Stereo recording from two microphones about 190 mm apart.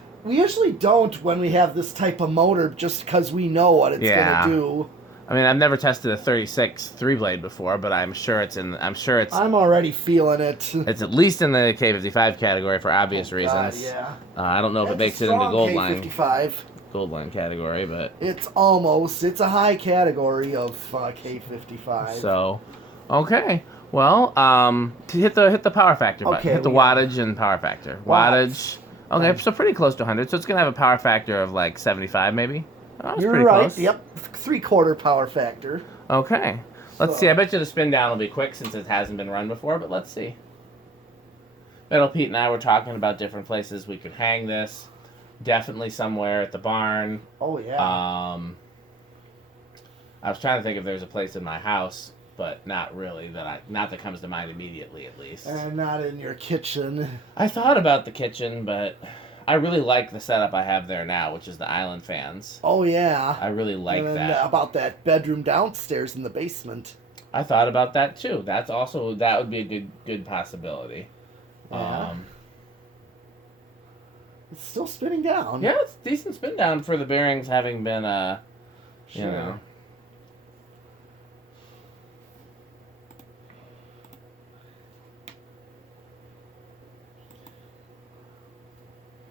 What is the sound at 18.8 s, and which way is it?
Speech, 30° right (ahead or behind).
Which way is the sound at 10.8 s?
20° left (ahead or behind).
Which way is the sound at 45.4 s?
20° left (ahead or behind).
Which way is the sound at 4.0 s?
20° left (ahead or behind).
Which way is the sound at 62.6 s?
35° right (ahead or behind).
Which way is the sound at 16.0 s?
15° right (ahead or behind).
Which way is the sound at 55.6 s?
35° right (ahead or behind).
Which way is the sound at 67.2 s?
25° left (ahead or behind).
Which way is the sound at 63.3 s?
25° left (ahead or behind).